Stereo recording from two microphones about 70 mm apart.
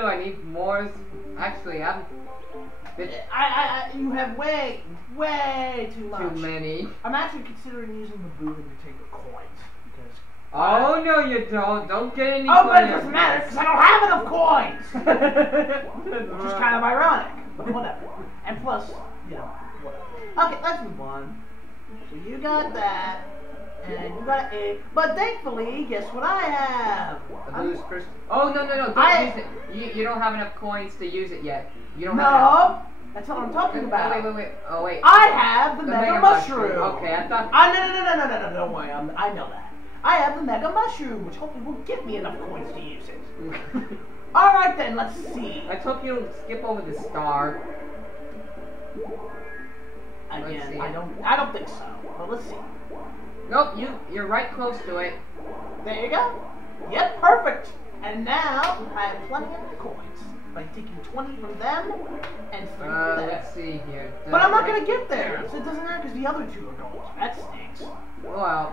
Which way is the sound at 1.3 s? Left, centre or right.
Right.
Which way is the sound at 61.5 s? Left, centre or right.
Left.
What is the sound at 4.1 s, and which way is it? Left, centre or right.
A man's voice, left.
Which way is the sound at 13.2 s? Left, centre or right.
Centre.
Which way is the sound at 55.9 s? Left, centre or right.
Left.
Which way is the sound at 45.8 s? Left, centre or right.
Right.